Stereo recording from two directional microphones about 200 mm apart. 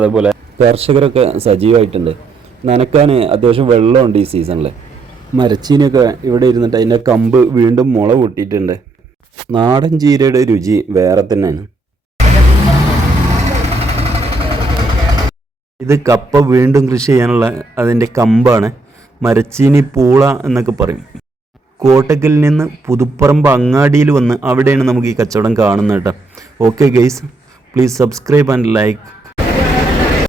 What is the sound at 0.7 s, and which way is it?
Speech, 30° right (ahead or behind).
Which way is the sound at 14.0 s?
30° right (ahead or behind).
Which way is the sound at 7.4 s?
15° right (ahead or behind).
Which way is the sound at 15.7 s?
15° right (ahead or behind).